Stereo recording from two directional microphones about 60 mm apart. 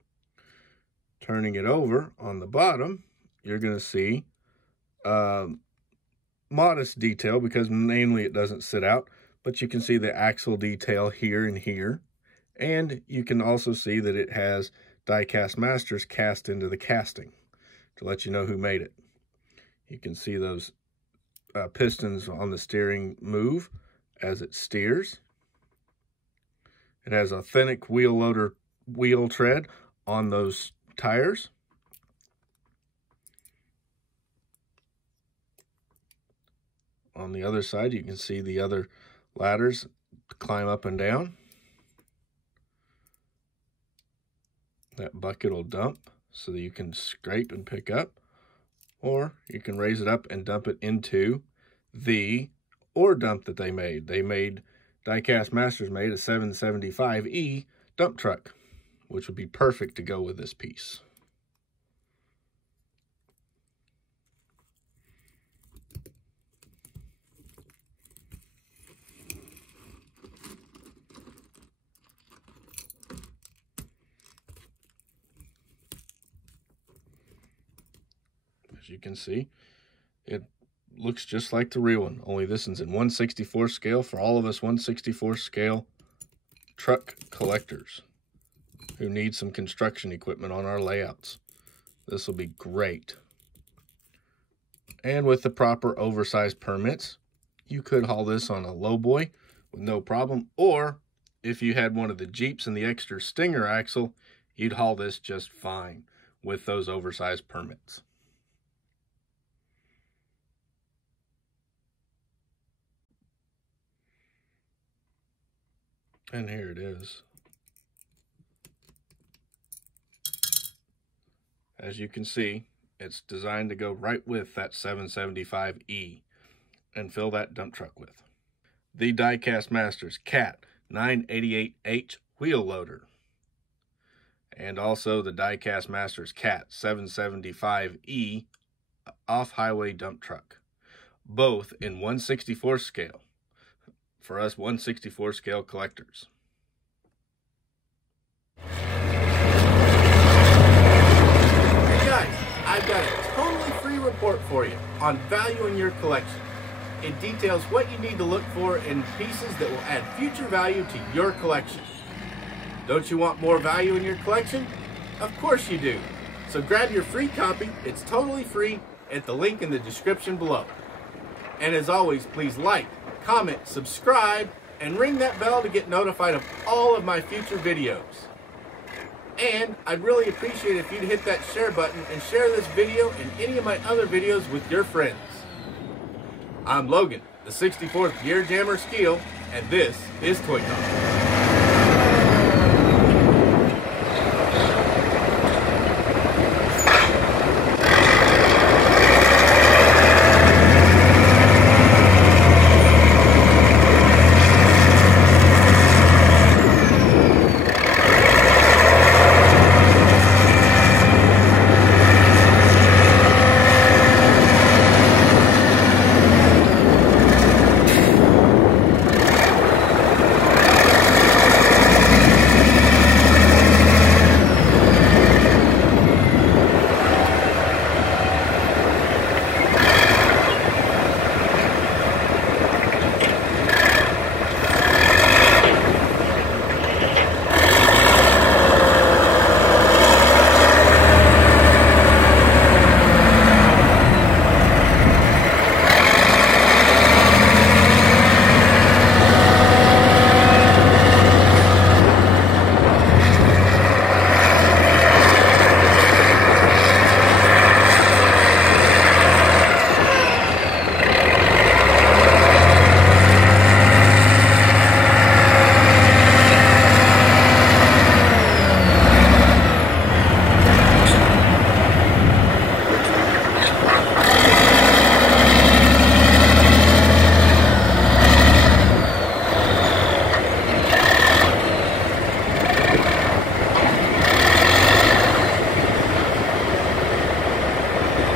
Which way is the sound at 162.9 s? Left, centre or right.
Centre.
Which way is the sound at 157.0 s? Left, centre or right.
Centre.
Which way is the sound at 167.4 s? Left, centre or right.
Centre.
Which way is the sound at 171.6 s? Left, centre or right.
Centre.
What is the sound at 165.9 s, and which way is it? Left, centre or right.
Speech, centre.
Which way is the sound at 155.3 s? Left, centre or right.
Centre.